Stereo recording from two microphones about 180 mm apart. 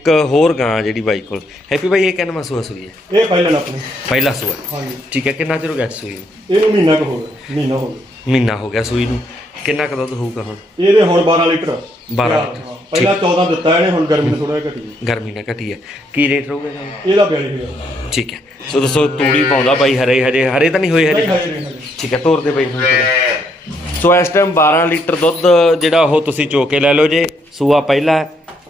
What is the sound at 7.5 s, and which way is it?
Speech, centre (ahead or behind).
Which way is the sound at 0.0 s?
Centre (ahead or behind).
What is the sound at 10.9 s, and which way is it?
A man's voice, 25° right (ahead or behind).